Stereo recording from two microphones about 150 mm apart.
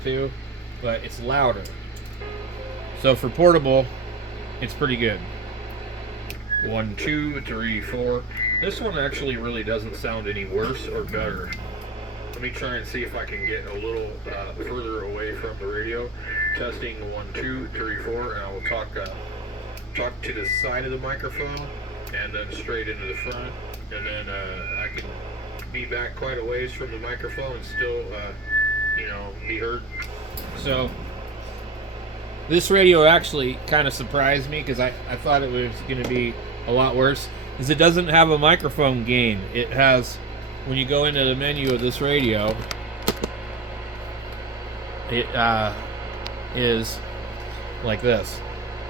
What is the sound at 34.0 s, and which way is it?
Speech, 55° right (ahead or behind).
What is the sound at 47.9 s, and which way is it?
Speech, 90° right.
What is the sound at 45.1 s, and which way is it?
Speech, 15° right (ahead or behind).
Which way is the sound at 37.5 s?
75° right (ahead or behind).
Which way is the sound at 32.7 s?
45° right (ahead or behind).